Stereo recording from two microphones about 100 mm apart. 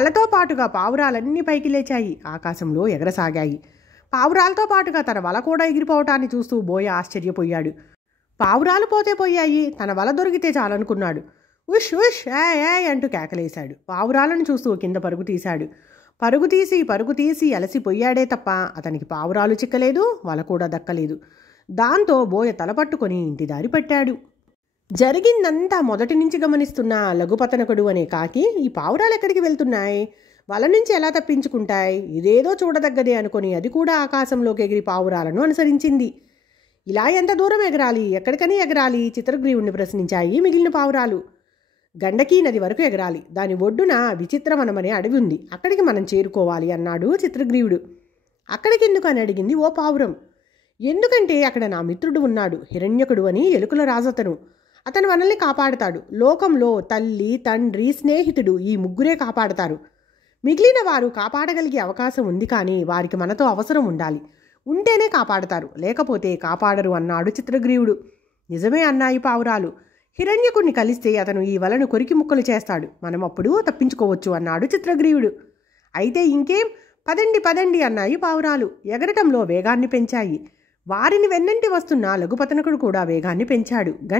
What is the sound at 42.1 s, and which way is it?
A woman's voice, 45° left (ahead or behind).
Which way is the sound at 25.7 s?
35° left (ahead or behind).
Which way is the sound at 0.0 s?
30° left (ahead or behind).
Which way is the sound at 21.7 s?
35° left (ahead or behind).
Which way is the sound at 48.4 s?
45° left (ahead or behind).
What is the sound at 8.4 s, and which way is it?
Speech, 35° left (ahead or behind).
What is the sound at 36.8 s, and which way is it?
A woman's voice, 50° left (ahead or behind).